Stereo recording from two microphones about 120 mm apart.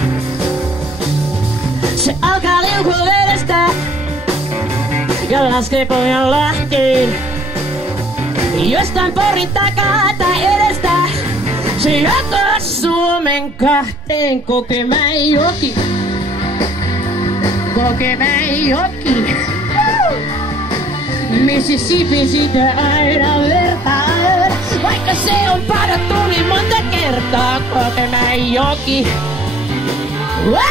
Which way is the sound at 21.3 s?
30° left (ahead or behind).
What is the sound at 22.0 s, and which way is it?
Music, 45° left (ahead or behind).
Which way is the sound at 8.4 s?
Centre (ahead or behind).